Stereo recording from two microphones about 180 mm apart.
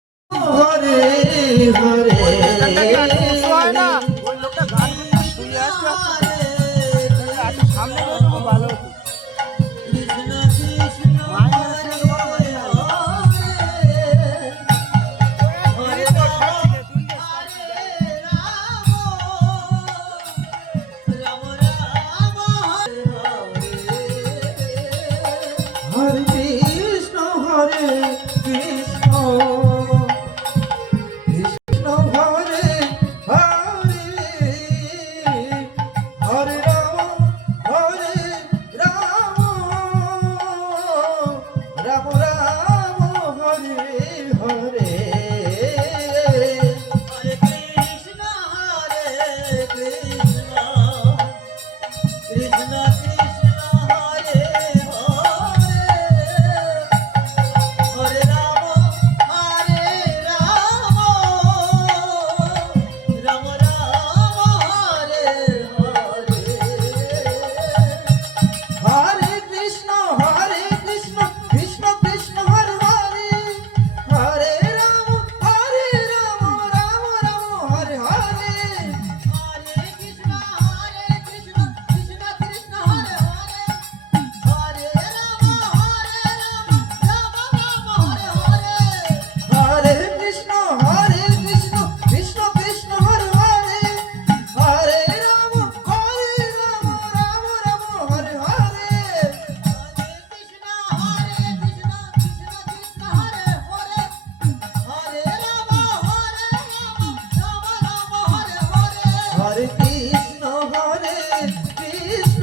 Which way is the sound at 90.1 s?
40° right (ahead or behind).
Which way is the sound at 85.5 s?
40° right (ahead or behind).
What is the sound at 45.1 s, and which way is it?
Music, 45° right (ahead or behind).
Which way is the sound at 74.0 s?
45° right (ahead or behind).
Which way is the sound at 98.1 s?
40° right (ahead or behind).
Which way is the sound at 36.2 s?
40° right (ahead or behind).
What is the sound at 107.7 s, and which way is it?
Music, 40° right (ahead or behind).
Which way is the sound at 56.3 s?
40° right (ahead or behind).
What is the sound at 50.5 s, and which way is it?
Music, 45° right (ahead or behind).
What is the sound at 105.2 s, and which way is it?
Music, 40° right (ahead or behind).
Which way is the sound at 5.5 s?
20° right (ahead or behind).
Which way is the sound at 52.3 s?
40° right (ahead or behind).